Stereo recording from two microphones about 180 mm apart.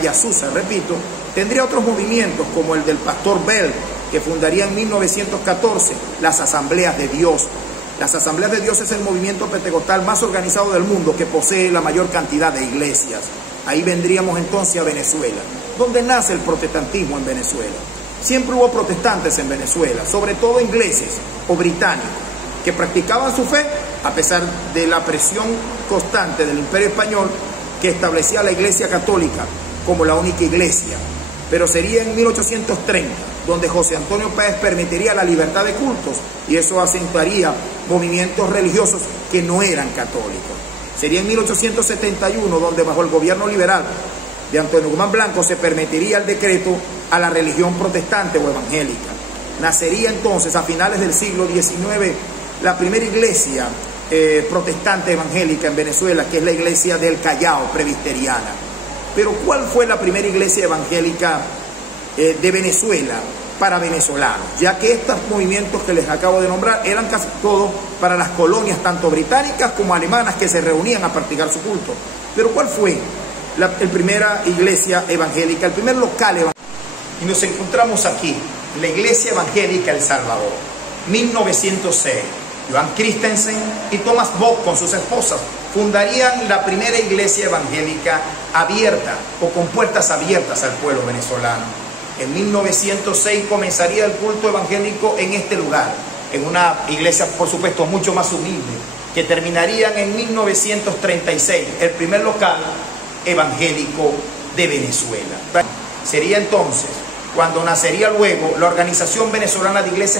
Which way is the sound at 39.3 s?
15° left (ahead or behind).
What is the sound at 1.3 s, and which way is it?
Speech, 10° left (ahead or behind).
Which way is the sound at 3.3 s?
15° left (ahead or behind).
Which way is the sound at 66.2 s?
15° left (ahead or behind).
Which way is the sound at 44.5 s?
15° left (ahead or behind).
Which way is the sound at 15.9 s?
15° left (ahead or behind).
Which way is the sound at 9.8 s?
15° left (ahead or behind).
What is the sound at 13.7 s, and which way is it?
Speech, 15° left (ahead or behind).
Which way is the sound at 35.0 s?
15° left (ahead or behind).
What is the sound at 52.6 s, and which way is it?
Speech, 15° left (ahead or behind).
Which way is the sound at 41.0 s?
15° left (ahead or behind).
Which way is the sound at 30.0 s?
15° left (ahead or behind).